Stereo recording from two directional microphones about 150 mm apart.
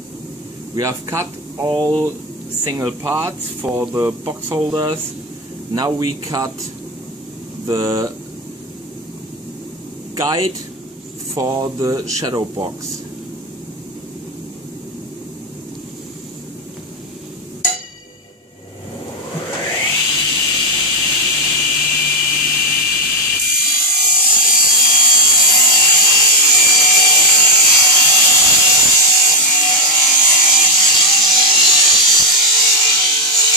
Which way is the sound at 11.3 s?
25° right (ahead or behind).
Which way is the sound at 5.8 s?
25° right (ahead or behind).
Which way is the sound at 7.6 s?
20° right (ahead or behind).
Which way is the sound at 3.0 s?
20° right (ahead or behind).